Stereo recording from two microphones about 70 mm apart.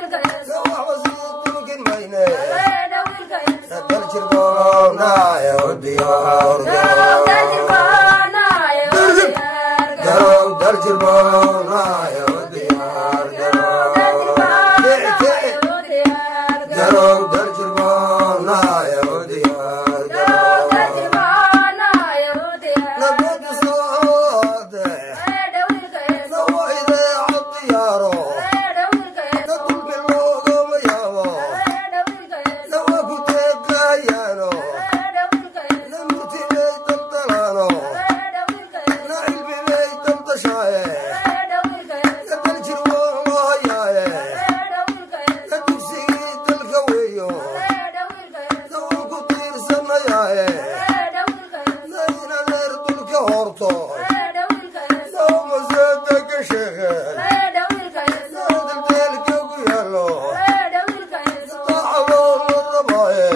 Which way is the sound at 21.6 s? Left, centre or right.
Left.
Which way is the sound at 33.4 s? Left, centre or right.
Right.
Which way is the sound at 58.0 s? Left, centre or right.
Right.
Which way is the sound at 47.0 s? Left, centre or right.
Right.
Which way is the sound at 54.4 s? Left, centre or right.
Right.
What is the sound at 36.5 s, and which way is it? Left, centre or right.
Music, right.